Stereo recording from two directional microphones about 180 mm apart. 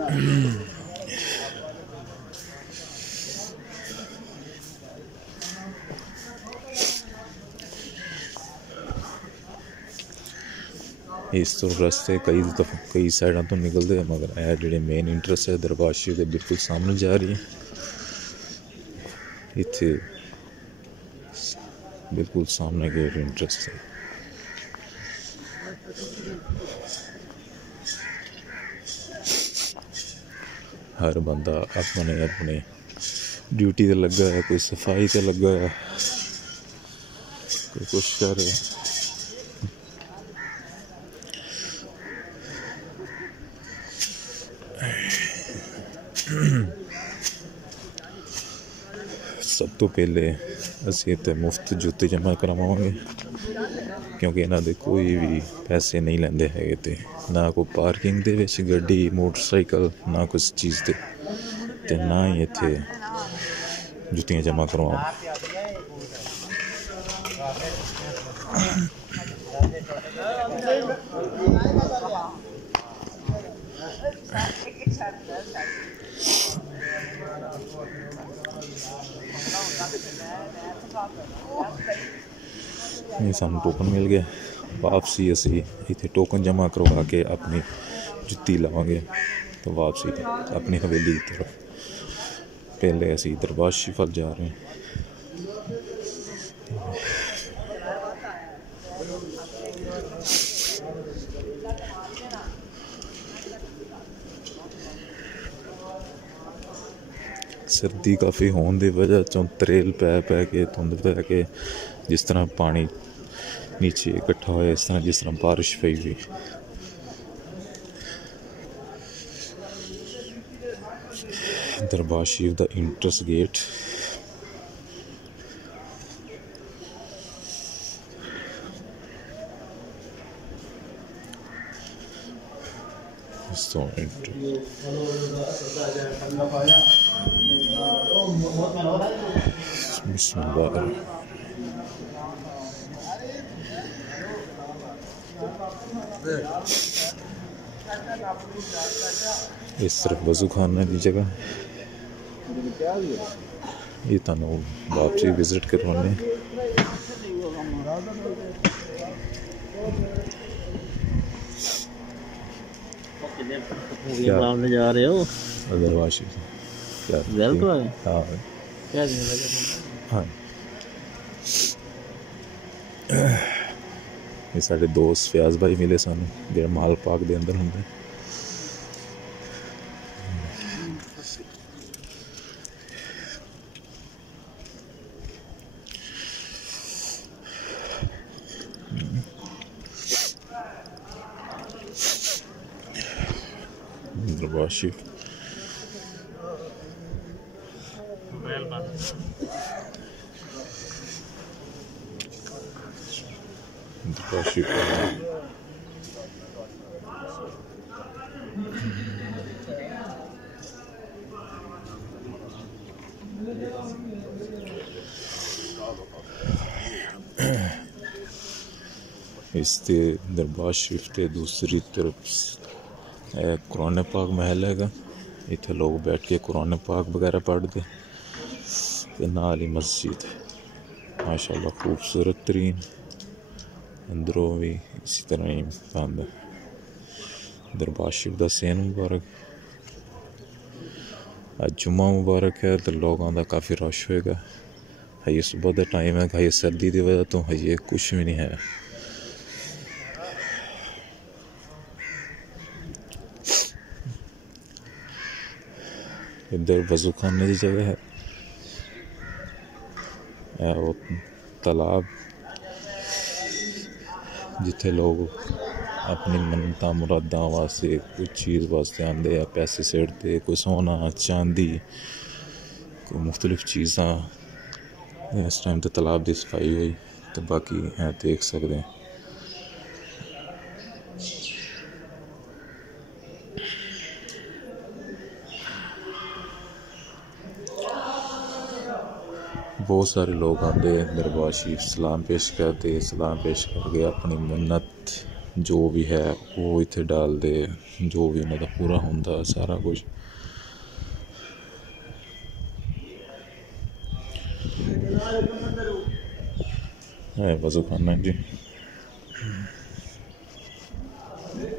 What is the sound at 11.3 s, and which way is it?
Speech, 65° right (ahead or behind).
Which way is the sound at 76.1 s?
40° right (ahead or behind).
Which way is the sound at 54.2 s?
65° right (ahead or behind).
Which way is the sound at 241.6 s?
55° right (ahead or behind).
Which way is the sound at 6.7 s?
70° right (ahead or behind).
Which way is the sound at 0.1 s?
55° right (ahead or behind).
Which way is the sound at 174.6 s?
55° right (ahead or behind).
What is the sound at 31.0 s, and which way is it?
Speech, 65° right (ahead or behind).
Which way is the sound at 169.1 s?
50° right (ahead or behind).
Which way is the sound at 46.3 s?
70° right (ahead or behind).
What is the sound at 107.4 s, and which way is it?
Speech, 55° right (ahead or behind).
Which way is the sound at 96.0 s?
45° right (ahead or behind).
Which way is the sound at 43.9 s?
50° right (ahead or behind).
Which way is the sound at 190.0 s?
70° right (ahead or behind).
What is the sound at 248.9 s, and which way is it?
Crow, 65° right (ahead or behind).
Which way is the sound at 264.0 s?
55° right (ahead or behind).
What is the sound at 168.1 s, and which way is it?
Speech, 70° right (ahead or behind).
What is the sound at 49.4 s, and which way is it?
Speech, 50° right (ahead or behind).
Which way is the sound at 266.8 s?
45° right (ahead or behind).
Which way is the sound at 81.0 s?
5° right (ahead or behind).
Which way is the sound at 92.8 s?
45° right (ahead or behind).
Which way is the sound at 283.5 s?
35° right (ahead or behind).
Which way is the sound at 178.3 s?
65° right (ahead or behind).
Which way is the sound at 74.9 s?
70° left (ahead or behind).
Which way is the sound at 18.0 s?
70° right (ahead or behind).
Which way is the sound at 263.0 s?
50° right (ahead or behind).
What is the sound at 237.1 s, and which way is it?
Speech, 45° right (ahead or behind).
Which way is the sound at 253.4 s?
55° right (ahead or behind).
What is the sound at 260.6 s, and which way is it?
Speech, 40° right (ahead or behind).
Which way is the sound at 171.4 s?
60° right (ahead or behind).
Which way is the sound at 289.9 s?
25° right (ahead or behind).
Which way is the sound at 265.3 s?
15° right (ahead or behind).